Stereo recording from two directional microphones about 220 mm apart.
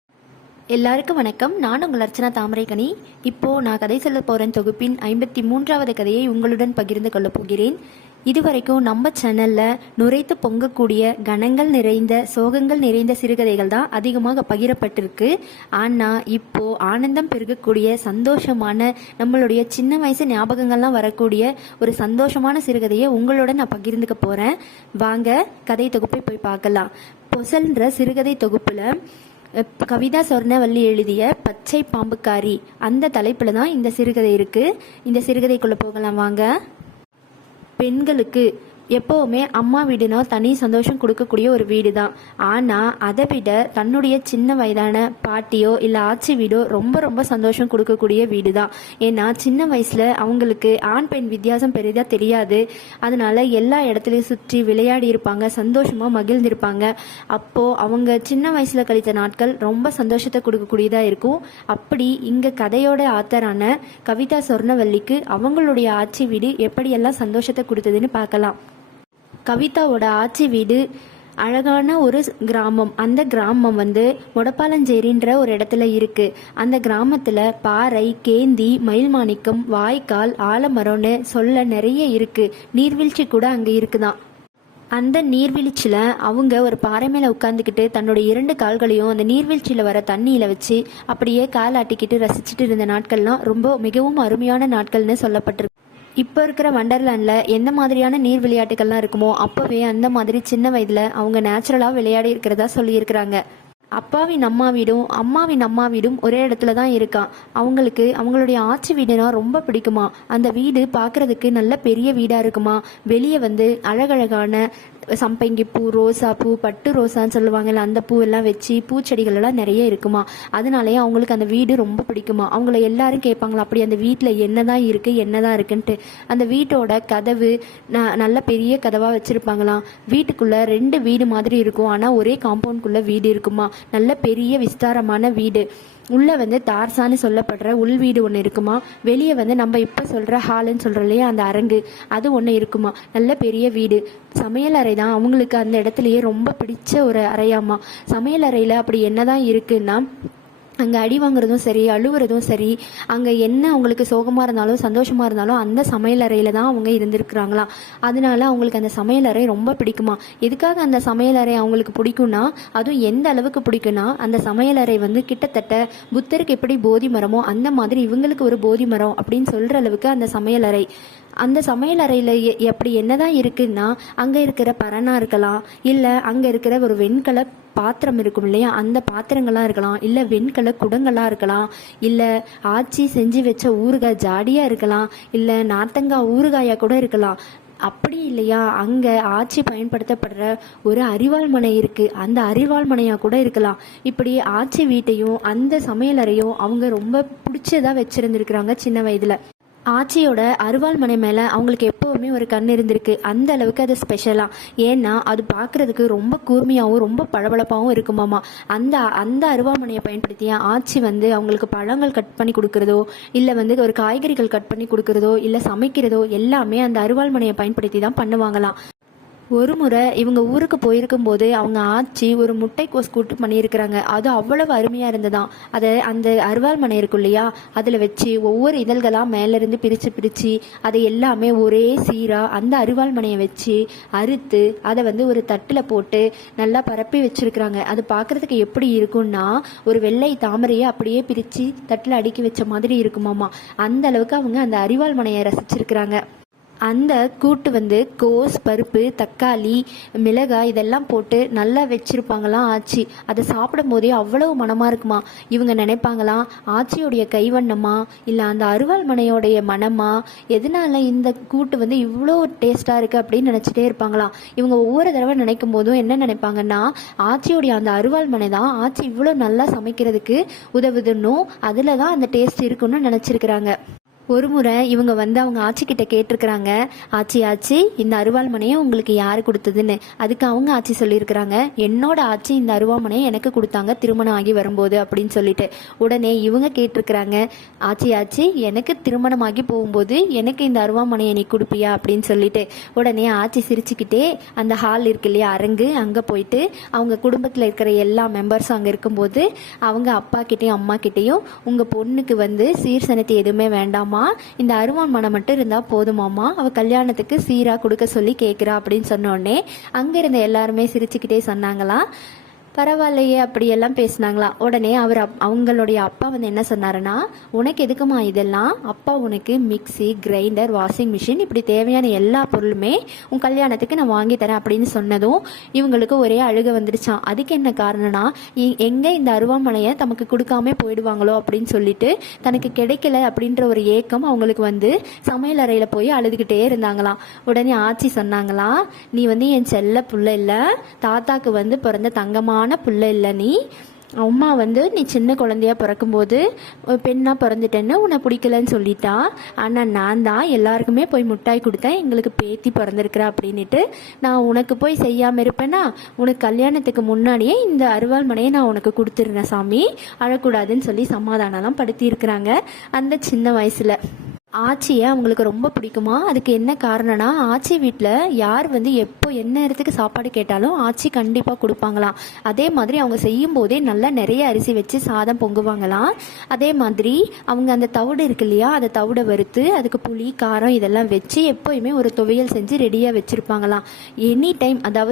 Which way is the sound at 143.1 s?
45° left (ahead or behind).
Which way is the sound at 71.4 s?
50° left (ahead or behind).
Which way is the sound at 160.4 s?
45° left (ahead or behind).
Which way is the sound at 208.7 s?
45° left (ahead or behind).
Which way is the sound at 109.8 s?
50° left (ahead or behind).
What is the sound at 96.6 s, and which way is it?
A woman's voice, 50° left (ahead or behind).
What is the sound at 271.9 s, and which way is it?
A woman's voice, 40° left (ahead or behind).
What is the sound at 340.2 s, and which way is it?
A woman's voice, 45° left (ahead or behind).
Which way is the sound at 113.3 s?
45° left (ahead or behind).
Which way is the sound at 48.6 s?
50° left (ahead or behind).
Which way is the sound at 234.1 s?
40° left (ahead or behind).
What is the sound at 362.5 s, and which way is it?
A woman's voice, 45° left (ahead or behind).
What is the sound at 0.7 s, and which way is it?
A woman's voice, 50° left (ahead or behind).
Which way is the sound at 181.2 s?
45° left (ahead or behind).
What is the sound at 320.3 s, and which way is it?
A woman's voice, 45° left (ahead or behind).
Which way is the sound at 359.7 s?
50° left (ahead or behind).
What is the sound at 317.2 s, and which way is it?
A woman's voice, 45° left (ahead or behind).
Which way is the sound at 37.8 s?
50° left (ahead or behind).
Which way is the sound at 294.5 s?
45° left (ahead or behind).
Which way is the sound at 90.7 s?
50° left (ahead or behind).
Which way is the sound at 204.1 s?
50° left (ahead or behind).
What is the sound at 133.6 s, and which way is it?
A woman's voice, 45° left (ahead or behind).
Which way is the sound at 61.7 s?
45° left (ahead or behind).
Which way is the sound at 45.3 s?
50° left (ahead or behind).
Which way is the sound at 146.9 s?
45° left (ahead or behind).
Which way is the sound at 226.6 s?
45° left (ahead or behind).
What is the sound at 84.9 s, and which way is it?
A woman's voice, 50° left (ahead or behind).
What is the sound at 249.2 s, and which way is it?
A woman's voice, 45° left (ahead or behind).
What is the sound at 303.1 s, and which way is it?
A woman's voice, 45° left (ahead or behind).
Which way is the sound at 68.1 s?
50° left (ahead or behind).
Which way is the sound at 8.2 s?
50° left (ahead or behind).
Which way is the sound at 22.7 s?
50° left (ahead or behind).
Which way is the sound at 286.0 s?
45° left (ahead or behind).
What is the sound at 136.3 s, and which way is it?
A woman's voice, 45° left (ahead or behind).